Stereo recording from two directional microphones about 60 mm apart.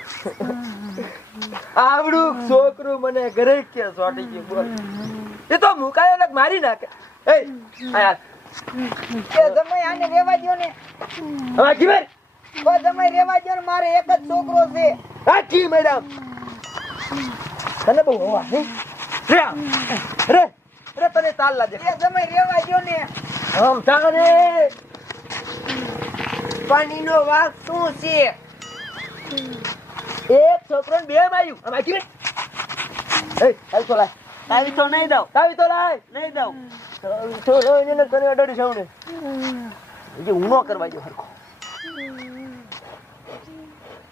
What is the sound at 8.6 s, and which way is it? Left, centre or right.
A man's voice, left.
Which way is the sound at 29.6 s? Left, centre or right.
Left.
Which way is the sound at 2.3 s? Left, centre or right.
Left.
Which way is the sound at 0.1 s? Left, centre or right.
Left.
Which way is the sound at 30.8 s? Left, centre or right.
Left.